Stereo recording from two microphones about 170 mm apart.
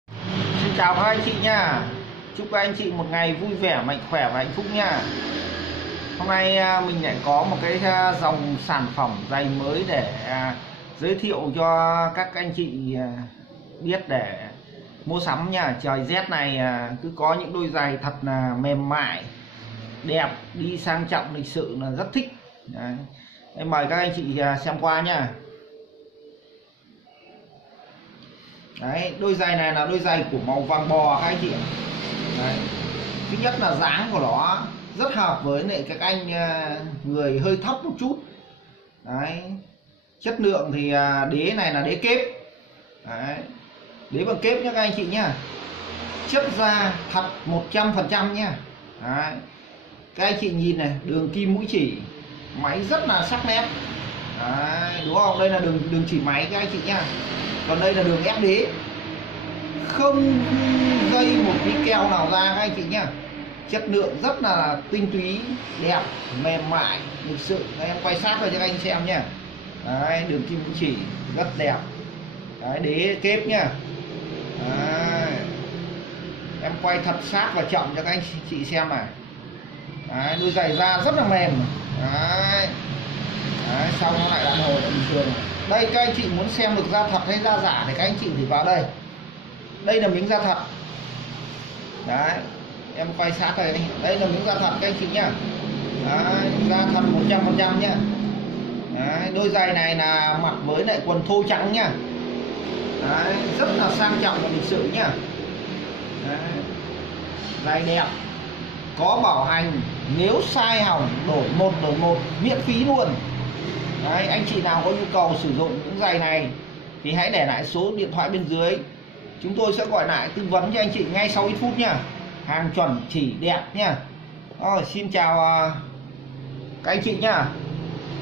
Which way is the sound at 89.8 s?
50° left (ahead or behind).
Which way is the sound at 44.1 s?
45° left (ahead or behind).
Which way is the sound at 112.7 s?
40° left (ahead or behind).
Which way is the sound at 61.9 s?
45° left (ahead or behind).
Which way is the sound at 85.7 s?
45° left (ahead or behind).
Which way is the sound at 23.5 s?
10° left (ahead or behind).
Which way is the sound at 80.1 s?
50° left (ahead or behind).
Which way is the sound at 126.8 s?
20° left (ahead or behind).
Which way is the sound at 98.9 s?
50° left (ahead or behind).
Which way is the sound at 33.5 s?
50° left (ahead or behind).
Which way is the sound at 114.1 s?
45° left (ahead or behind).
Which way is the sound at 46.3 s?
45° left (ahead or behind).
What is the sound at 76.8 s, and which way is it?
Speech, 50° left (ahead or behind).